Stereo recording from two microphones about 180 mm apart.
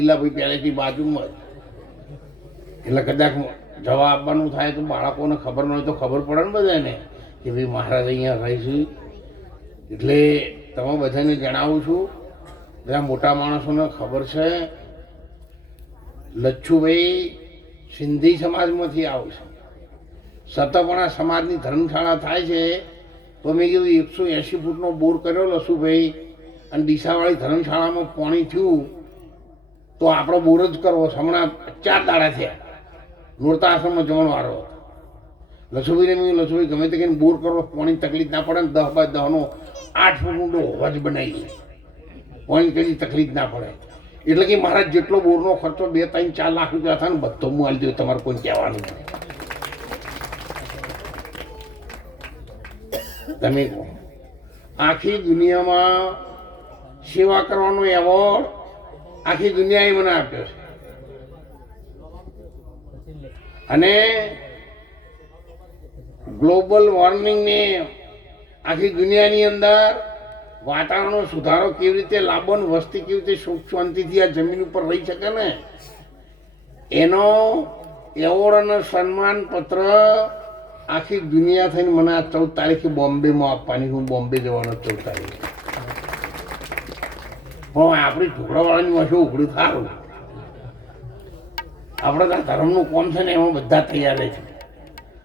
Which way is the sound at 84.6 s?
40° right (ahead or behind).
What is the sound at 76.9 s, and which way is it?
A man's voice, 15° left (ahead or behind).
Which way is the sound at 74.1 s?
15° left (ahead or behind).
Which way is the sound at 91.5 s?
55° left (ahead or behind).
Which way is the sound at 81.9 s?
15° left (ahead or behind).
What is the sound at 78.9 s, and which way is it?
A man's voice, 30° left (ahead or behind).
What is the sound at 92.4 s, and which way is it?
A man's voice, 15° left (ahead or behind).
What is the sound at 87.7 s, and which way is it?
A man's voice, 20° left (ahead or behind).